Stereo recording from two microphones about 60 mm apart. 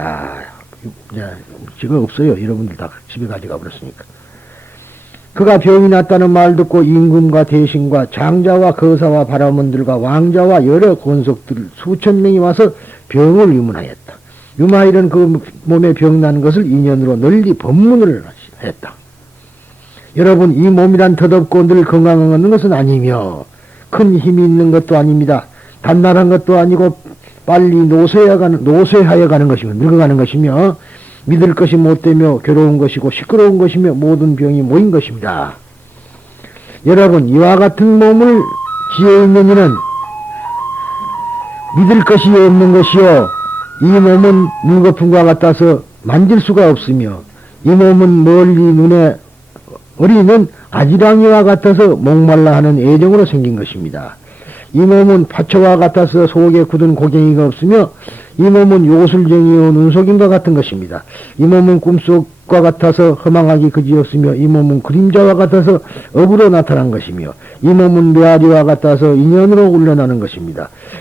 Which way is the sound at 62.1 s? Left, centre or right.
Centre.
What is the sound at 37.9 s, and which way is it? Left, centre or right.
Music, left.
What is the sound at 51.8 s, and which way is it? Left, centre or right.
A man's voice, left.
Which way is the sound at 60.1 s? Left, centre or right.
Left.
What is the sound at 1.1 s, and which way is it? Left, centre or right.
Speech, left.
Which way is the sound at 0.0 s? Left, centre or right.
Left.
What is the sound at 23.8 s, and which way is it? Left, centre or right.
A man's voice, left.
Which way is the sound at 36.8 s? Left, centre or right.
Left.